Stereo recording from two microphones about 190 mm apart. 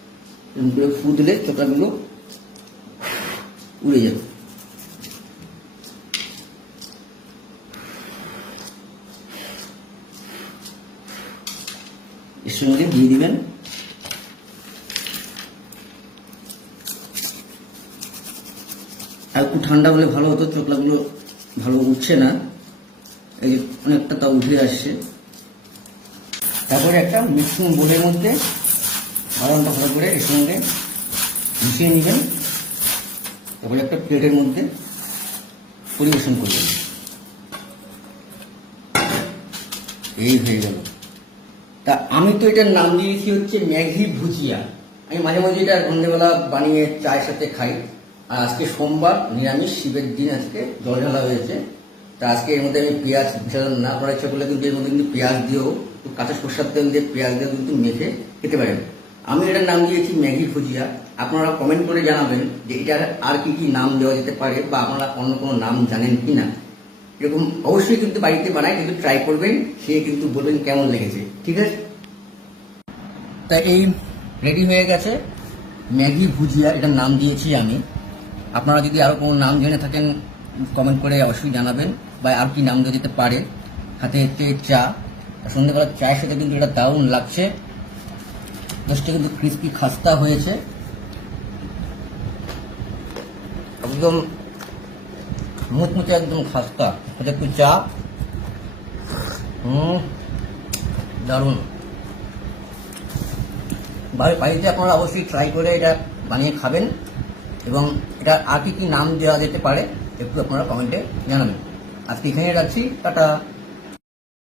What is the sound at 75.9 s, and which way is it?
A man's voice, 20° right (ahead or behind).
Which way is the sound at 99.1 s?
10° right (ahead or behind).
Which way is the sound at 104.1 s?
15° right (ahead or behind).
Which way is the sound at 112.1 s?
15° right (ahead or behind).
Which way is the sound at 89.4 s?
40° right (ahead or behind).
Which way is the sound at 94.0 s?
10° right (ahead or behind).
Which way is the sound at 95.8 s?
25° right (ahead or behind).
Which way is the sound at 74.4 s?
50° right (ahead or behind).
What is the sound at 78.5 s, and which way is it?
A man's voice, 65° right (ahead or behind).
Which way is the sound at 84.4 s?
55° right (ahead or behind).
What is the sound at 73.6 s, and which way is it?
Speech, 65° right (ahead or behind).